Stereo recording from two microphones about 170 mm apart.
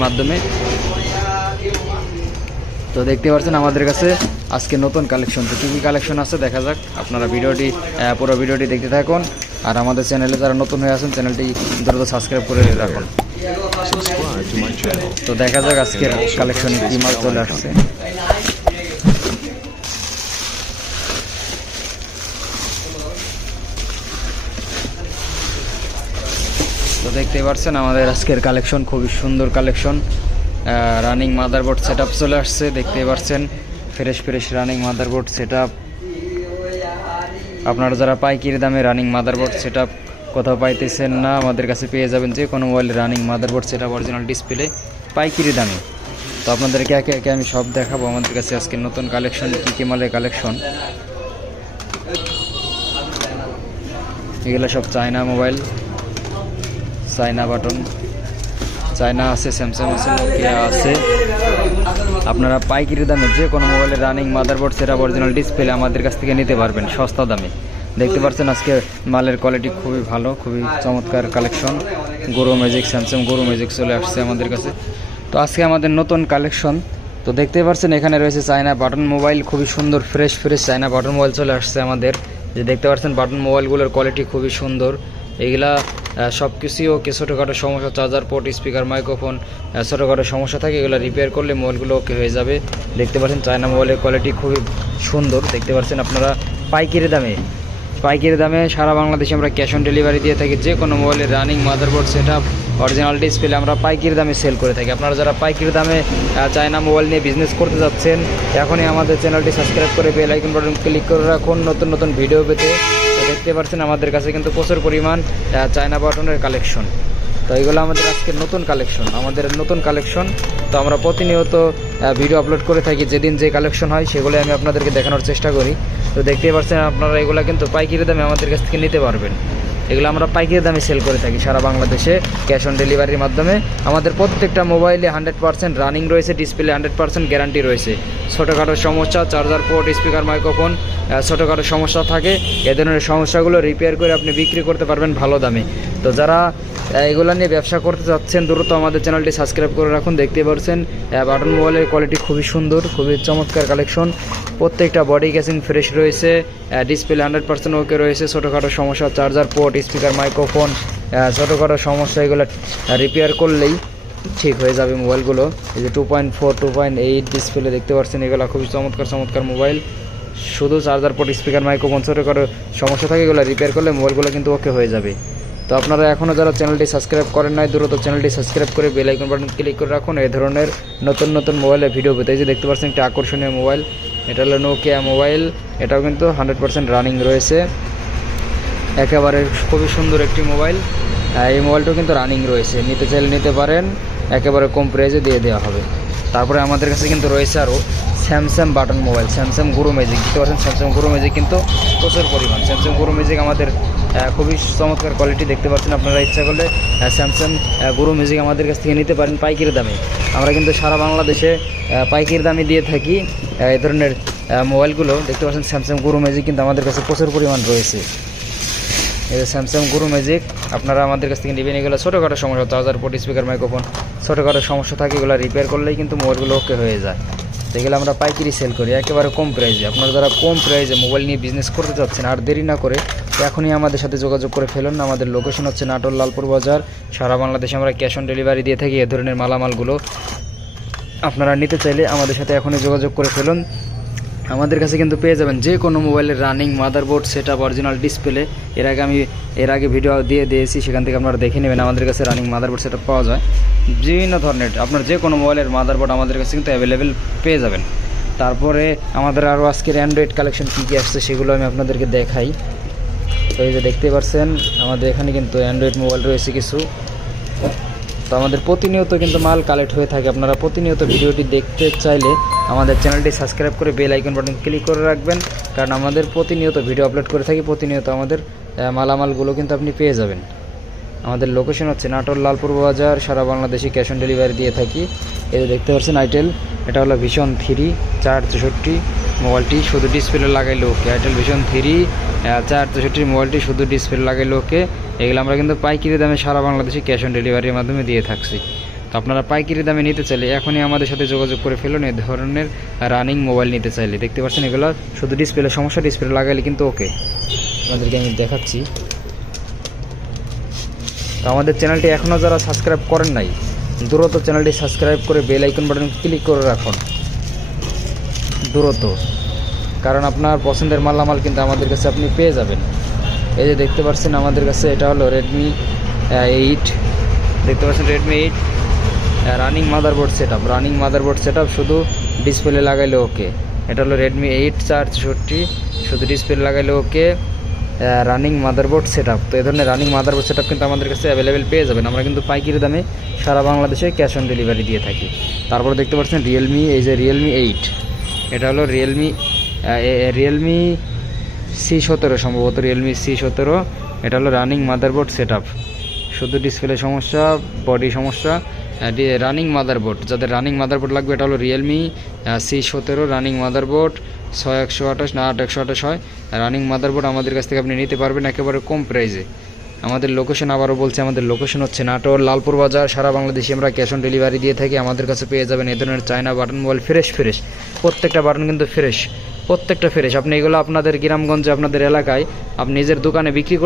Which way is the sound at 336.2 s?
Centre (ahead or behind).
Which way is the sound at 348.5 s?
Centre (ahead or behind).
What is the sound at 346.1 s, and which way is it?
Speech, 5° right (ahead or behind).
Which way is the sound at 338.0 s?
15° right (ahead or behind).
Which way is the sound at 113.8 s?
5° left (ahead or behind).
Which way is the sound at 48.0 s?
Centre (ahead or behind).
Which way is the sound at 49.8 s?
15° right (ahead or behind).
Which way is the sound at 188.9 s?
15° right (ahead or behind).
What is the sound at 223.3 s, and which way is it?
Speech, 10° right (ahead or behind).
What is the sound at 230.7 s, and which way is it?
Speech, 5° right (ahead or behind).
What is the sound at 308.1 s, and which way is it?
Speech, 45° right (ahead or behind).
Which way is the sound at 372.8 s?
15° right (ahead or behind).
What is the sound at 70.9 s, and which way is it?
Speech, 5° right (ahead or behind).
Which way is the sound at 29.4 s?
Centre (ahead or behind).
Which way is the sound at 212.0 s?
20° right (ahead or behind).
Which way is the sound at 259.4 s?
15° right (ahead or behind).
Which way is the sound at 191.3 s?
20° right (ahead or behind).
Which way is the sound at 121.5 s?
20° right (ahead or behind).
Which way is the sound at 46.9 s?
20° right (ahead or behind).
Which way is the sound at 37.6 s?
5° right (ahead or behind).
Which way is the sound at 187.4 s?
25° right (ahead or behind).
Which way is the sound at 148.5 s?
5° left (ahead or behind).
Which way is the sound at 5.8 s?
10° left (ahead or behind).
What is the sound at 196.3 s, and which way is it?
Speech, 10° right (ahead or behind).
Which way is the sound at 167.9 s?
10° right (ahead or behind).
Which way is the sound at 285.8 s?
40° right (ahead or behind).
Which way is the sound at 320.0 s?
15° right (ahead or behind).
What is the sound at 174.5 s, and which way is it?
Speech, 10° right (ahead or behind).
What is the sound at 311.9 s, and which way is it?
Speech, 10° right (ahead or behind).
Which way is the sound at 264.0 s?
25° right (ahead or behind).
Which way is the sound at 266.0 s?
20° right (ahead or behind).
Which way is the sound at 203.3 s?
10° right (ahead or behind).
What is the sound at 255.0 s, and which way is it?
Speech, 15° left (ahead or behind).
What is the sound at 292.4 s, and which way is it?
A man's voice, centre (ahead or behind).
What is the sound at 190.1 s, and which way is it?
Speech, centre (ahead or behind).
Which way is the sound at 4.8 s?
30° left (ahead or behind).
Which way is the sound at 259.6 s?
25° right (ahead or behind).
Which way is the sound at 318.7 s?
15° right (ahead or behind).